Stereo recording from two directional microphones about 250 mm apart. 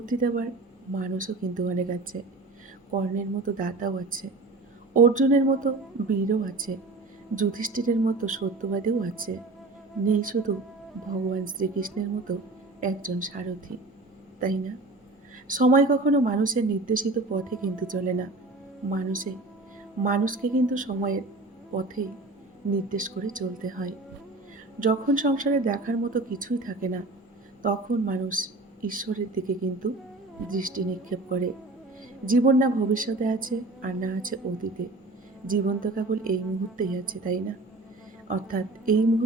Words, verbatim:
বুদ্ধি দেওয়ার মানুষও কিন্তু অনেক আছে, কর্ণের মতো দাতাও আছে, অর্জুনের মতো বীরও আছে, যুধিষ্ঠিরের মতো সত্যবাদীও আছে। নেই শুধু ভগবান শ্রীকৃষ্ণের মতো একজন সারথি, তাই না? সময় কখনো মানুষের নির্দেশিত পথে কিন্তু চলে না, মানুষে মানুষকে কিন্তু সময়ের পথে নির্দেশ করে চলতে হয়। যখন সংসারে দেখার মতো কিছুই থাকে না, তখন মানুষ ঈশ্বরের দিকে কিন্তু দৃষ্টি নিক্ষেপ করে। জীবন না ভবিষ্যতে আছে আর না আছে অতীতে, জীবন তো কেবল এই মুহূর্তেই আছে, তাই না? অর্থাৎ এই মুহূর্তে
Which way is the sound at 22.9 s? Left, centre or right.
Right.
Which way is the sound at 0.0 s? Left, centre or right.
Right.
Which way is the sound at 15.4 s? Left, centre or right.
Right.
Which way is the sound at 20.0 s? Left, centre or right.
Right.